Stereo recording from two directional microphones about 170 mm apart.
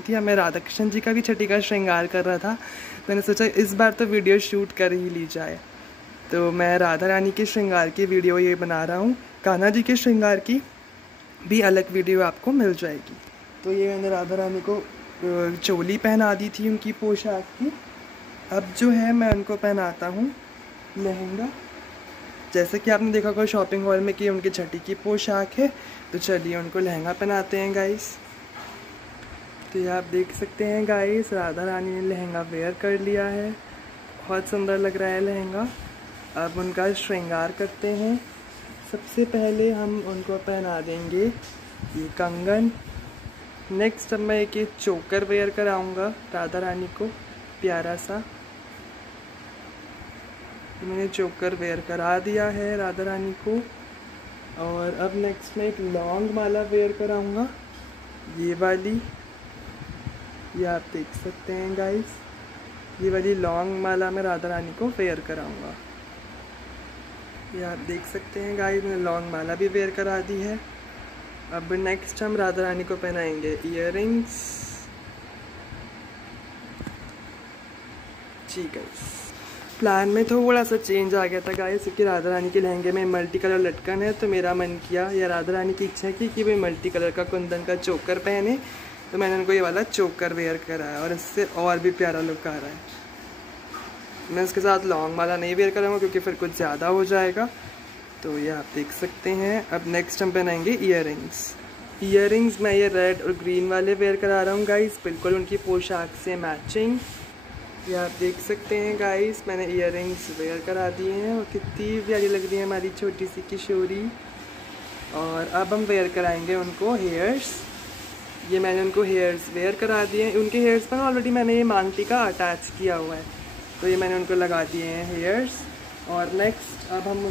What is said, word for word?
मैं राधा कृष्ण जी का भी छठी का श्रृंगार कर रहा था। मैंने सोचा इस बार तो वीडियो शूट कर ही ली जाए, तो मैं राधा रानी के श्रृंगार की वीडियो ये बना रहा हूँ। कान्हा जी के श्रृंगार की भी अलग वीडियो आपको मिल जाएगी। तो ये मैंने राधा रानी को चोली पहना दी थी उनकी पोशाक की। अब जो है मैं उनको पहनाता हूँ लहंगा। जैसे कि आपने देखा होगा शॉपिंग मॉल में कि उनकी छठी की पोशाक है, तो चलिए उनको लहंगा पहनाते हैं गाइस। तो ये आप देख सकते हैं गाइस, राधा रानी ने लहंगा वेयर कर लिया है, बहुत सुंदर लग रहा है लहंगा। अब उनका श्रृंगार करते हैं। सबसे पहले हम उनको पहना देंगे ये कंगन। नेक्स्ट अब मैं एक चोकर वेयर कराऊंगा राधा रानी को, प्यारा सा। मैंने चोकर वेयर करा दिया है राधा रानी को। और अब नेक्स्ट मैं एक लौंग माला वेयर कराऊंगा, ये वाली, ये आप देख सकते हैं गाइस। ये वाली लौंग माला मैं राधा रानी को वेयर कराऊंगा। ये आप देख सकते हैं गाइस, मैंने लौंग माला भी वेयर करा दी है। अब नेक्स्ट हम राधा रानी को पहनाएंगे ईयररिंग्स। जी गाइस, प्लान में थोड़ा सा चेंज आ गया था गाइस, क्योंकि राधा रानी के लहंगे में मल्टी कलर लटकन है, तो मेरा मन किया या राधा रानी की इच्छा की कि वे मल्टी कलर का कुंदन का चोकर पहने, तो मैंने उनको ये वाला चोकर वेयर कराया और इससे और भी प्यारा लुक आ रहा है। मैं इसके साथ लॉन्ग माला नहीं वेयर करूँगा क्योंकि फिर कुछ ज़्यादा हो जाएगा। तो ये आप देख सकते हैं। अब नेक्स्ट हम पहनाएंगे ईयररिंग्स। ईयररिंग्स मैं ये रेड और ग्रीन वाले वेयर करा रहा हूँ गाइस, बिल्कुल उनकी पोशाक से मैचिंग। ये आप देख सकते हैं गाइस, मैंने ईयररिंग्स वेयर करा दिए हैं और कितनी प्यारी लग रही है हमारी छोटी सी किशोरी। और अब हम वेयर कराएंगे उनको हेयर्स। ये मैंने उनको हेयर्स वेयर करा दिए हैं। उनके हेयर्स पर ऑलरेडी मैंने ये मांग टीका अटैच किया हुआ है, तो ये मैंने उनको लगा दिए हैं हेयर्स। और नेक्स्ट अब हम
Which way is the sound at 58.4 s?
10° left (ahead or behind).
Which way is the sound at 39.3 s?
40° left (ahead or behind).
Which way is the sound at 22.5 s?
Centre (ahead or behind).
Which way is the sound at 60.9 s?
20° left (ahead or behind).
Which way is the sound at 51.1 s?
5° left (ahead or behind).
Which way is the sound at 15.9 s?
Centre (ahead or behind).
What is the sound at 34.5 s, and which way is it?
Speech, 5° left (ahead or behind).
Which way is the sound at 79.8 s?
5° left (ahead or behind).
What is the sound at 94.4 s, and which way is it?
Speech, 5° left (ahead or behind).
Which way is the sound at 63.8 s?
10° left (ahead or behind).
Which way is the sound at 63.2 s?
10° left (ahead or behind).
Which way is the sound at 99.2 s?
5° left (ahead or behind).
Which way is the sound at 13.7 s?
10° right (ahead or behind).